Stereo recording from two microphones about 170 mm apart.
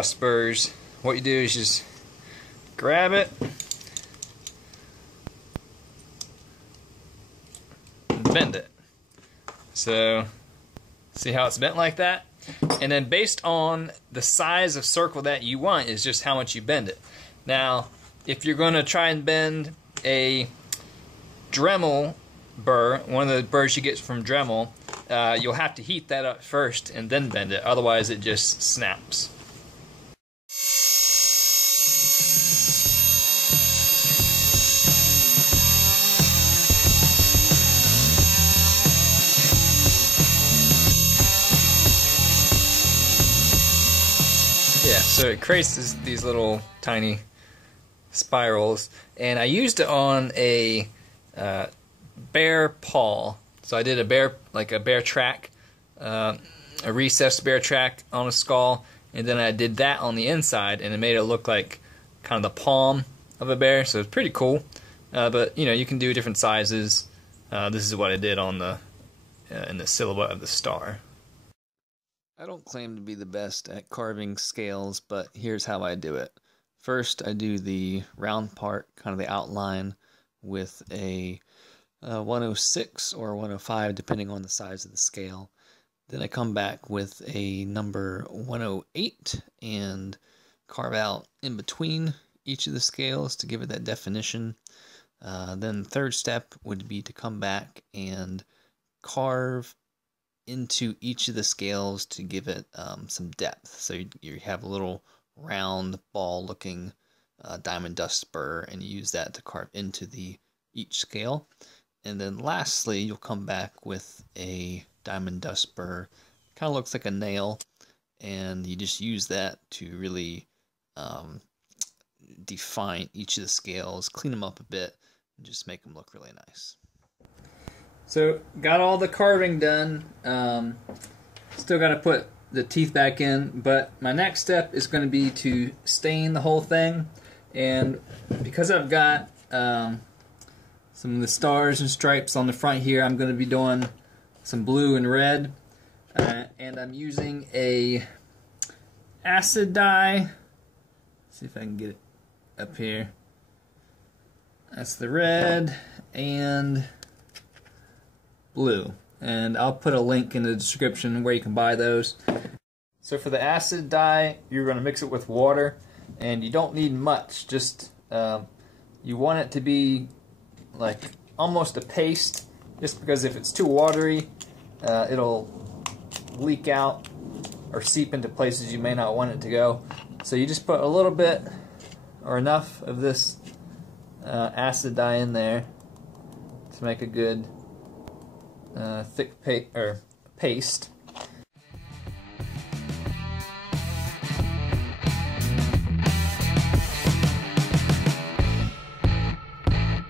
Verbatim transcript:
Spurs, what you do is just grab it, and bend it. So see how it's bent like that? And then based on the size of circle that you want is just how much you bend it. Now if you're going to try and bend a Dremel burr, one of the burrs you get from Dremel, uh, you'll have to heat that up first and then bend it, otherwise it just snaps. Yeah, so it creates this, these little tiny spirals, and I used it on a uh, bear paw. So I did a bear, like a bear track, uh, a recessed bear track on a skull, and then I did that on the inside, and it made it look like kind of the palm of a bear. So it's pretty cool. Uh, but you know, you can do different sizes. Uh, this is what I did on the uh, in the silhouette of the star. I don't claim to be the best at carving scales, but here's how I do it. First, I do the round part, kind of the outline, with a uh, one oh six or one oh five, depending on the size of the scale. Then I come back with a number one oh eight and carve out in between each of the scales to give it that definition. Uh, then the third step would be to come back and carve into each of the scales to give it um, some depth. So you, you have a little round ball looking uh, diamond dust burr, and you use that to carve into the each scale. And then lastly, you'll come back with a diamond dust burr, kind of looks like a nail, and you just use that to really um, define each of the scales, clean them up a bit, and just make them look really nice. So got all the carving done. Um, still got to put the teeth back in, but my next step is going to be to stain the whole thing. And because I've got um, some of the stars and stripes on the front here, I'm going to be doing some blue and red. Uh, and I'm using a acid dye. Let's see if I can get it up here. That's the red and blue, and I'll put a link in the description where you can buy those. So for the acid dye, you're going to mix it with water, and you don't need much. Just um, you want it to be like almost a paste, just because if it's too watery, uh, it'll leak out or seep into places you may not want it to go. So you just put a little bit or enough of this uh, acid dye in there to make a good Uh, thick pa or paste.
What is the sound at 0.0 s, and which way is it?
Speech, centre (ahead or behind).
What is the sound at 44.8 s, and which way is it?
Speech, centre (ahead or behind).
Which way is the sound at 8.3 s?
Centre (ahead or behind).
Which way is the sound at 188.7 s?
15° right (ahead or behind).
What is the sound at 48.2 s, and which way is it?
Speech, 5° right (ahead or behind).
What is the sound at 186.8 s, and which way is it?
Speech, 15° right (ahead or behind).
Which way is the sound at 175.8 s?
10° right (ahead or behind).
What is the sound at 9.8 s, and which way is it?
Speech, centre (ahead or behind).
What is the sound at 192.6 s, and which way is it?
Music, centre (ahead or behind).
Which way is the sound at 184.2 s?
15° right (ahead or behind).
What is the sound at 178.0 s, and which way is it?
Speech, 15° right (ahead or behind).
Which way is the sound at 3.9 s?
45° right (ahead or behind).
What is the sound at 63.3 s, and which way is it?
Speech, 10° right (ahead or behind).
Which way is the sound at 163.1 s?
15° right (ahead or behind).